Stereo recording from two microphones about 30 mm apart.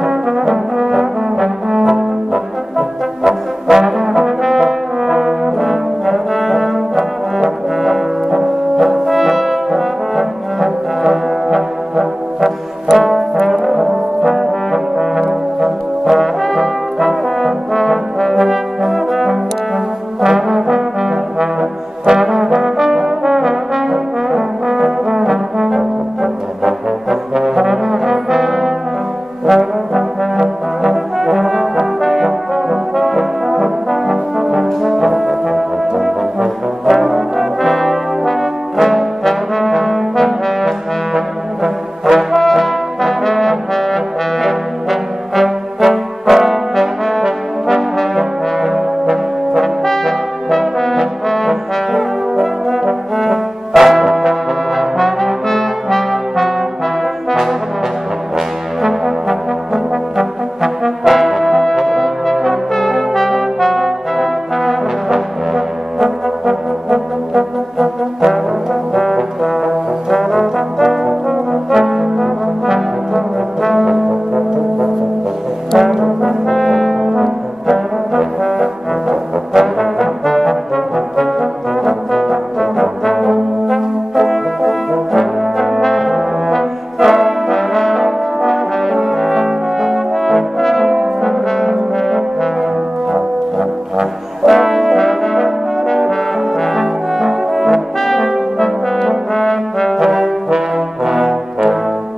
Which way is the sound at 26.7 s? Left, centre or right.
Centre.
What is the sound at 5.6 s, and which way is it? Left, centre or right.
Brass instrument, centre.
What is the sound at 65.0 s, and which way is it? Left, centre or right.
Brass instrument, centre.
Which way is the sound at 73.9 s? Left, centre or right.
Centre.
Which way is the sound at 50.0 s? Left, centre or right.
Centre.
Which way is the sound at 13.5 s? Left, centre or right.
Centre.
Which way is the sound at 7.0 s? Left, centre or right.
Right.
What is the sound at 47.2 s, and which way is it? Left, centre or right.
Brass instrument, centre.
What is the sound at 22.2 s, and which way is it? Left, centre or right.
Brass instrument, centre.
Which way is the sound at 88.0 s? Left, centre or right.
Centre.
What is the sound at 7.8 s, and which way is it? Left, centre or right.
Brass instrument, centre.